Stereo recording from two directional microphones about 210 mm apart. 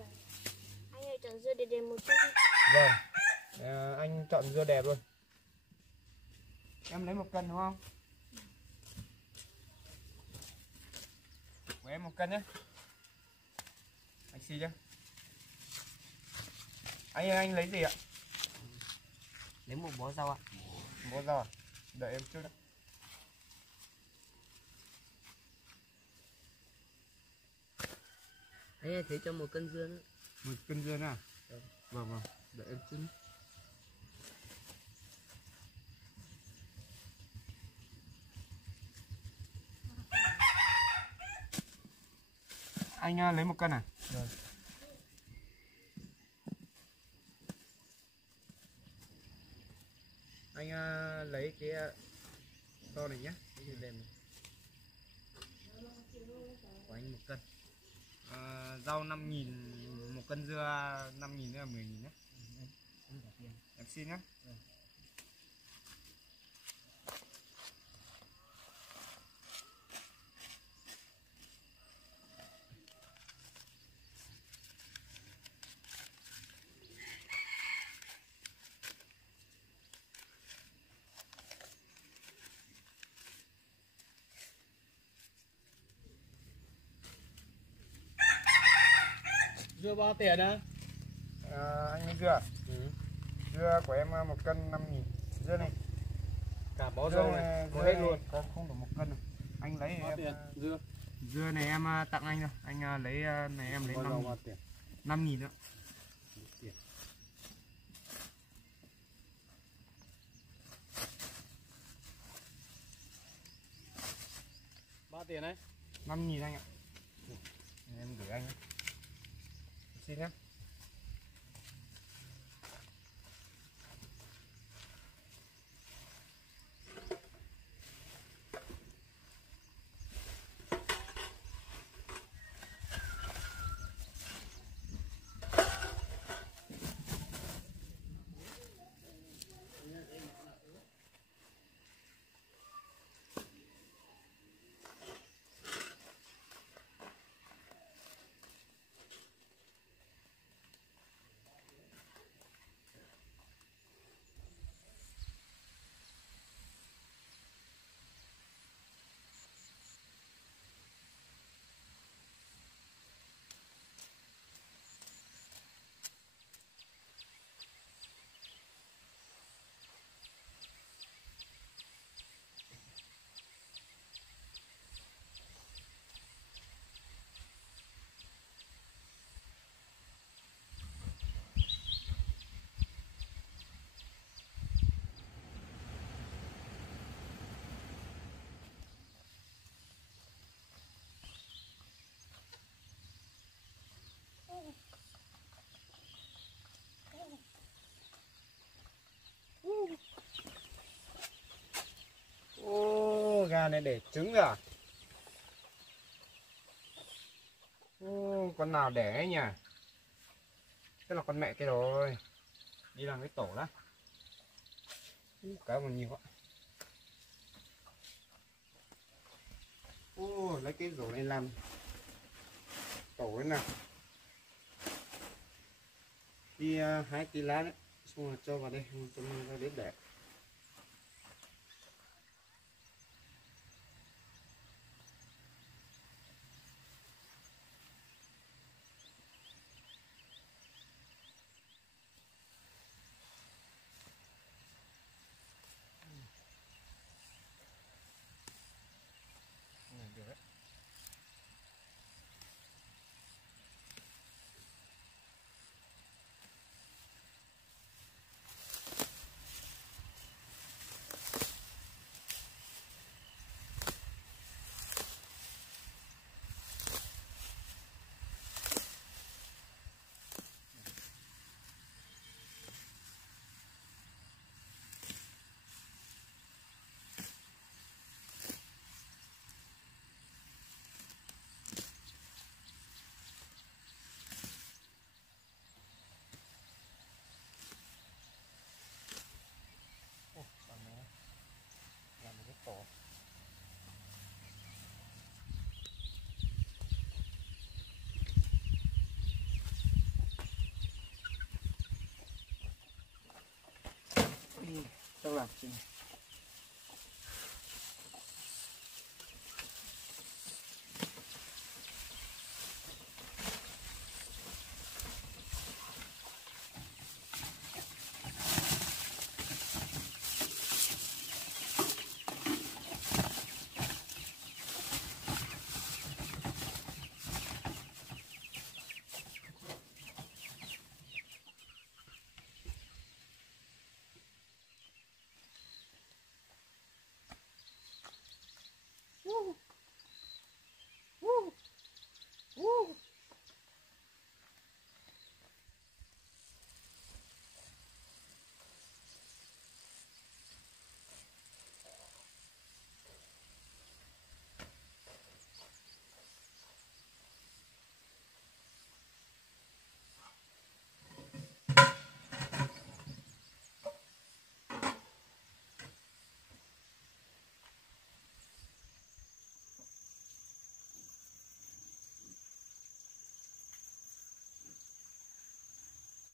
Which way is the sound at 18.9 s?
15° left (ahead or behind).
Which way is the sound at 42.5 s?
Centre (ahead or behind).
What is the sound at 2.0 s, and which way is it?
Chicken, 50° left (ahead or behind).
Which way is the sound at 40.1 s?
30° right (ahead or behind).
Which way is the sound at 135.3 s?
10° left (ahead or behind).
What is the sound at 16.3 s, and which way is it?
Horse, 20° left (ahead or behind).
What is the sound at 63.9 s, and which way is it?
Speech, centre (ahead or behind).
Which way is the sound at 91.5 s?
10° right (ahead or behind).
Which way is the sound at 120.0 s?
10° left (ahead or behind).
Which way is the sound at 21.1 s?
5° right (ahead or behind).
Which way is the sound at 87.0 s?
50° left (ahead or behind).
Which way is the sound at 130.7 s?
5° left (ahead or behind).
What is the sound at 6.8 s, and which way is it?
Speech, centre (ahead or behind).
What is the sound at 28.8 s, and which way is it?
Speech, centre (ahead or behind).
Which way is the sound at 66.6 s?
15° right (ahead or behind).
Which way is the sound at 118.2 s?
5° left (ahead or behind).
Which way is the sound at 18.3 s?
30° left (ahead or behind).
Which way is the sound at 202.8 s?
10° left (ahead or behind).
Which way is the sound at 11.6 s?
5° right (ahead or behind).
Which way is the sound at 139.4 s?
5° right (ahead or behind).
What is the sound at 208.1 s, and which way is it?
Speech, 5° left (ahead or behind).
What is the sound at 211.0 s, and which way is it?
Speech, centre (ahead or behind).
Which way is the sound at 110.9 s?
5° left (ahead or behind).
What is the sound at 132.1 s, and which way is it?
Stir, 5° left (ahead or behind).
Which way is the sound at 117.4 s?
Centre (ahead or behind).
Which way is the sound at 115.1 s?
5° right (ahead or behind).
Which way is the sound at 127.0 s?
10° left (ahead or behind).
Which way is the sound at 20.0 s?
10° left (ahead or behind).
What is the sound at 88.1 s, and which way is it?
Chicken, 50° left (ahead or behind).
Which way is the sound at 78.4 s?
5° left (ahead or behind).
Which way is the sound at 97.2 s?
10° left (ahead or behind).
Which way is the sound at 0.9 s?
Centre (ahead or behind).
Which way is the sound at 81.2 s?
Centre (ahead or behind).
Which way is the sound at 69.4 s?
30° right (ahead or behind).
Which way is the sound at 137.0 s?
Centre (ahead or behind).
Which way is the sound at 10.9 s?
15° left (ahead or behind).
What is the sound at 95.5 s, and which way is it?
Speech, 10° right (ahead or behind).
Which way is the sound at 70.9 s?
35° right (ahead or behind).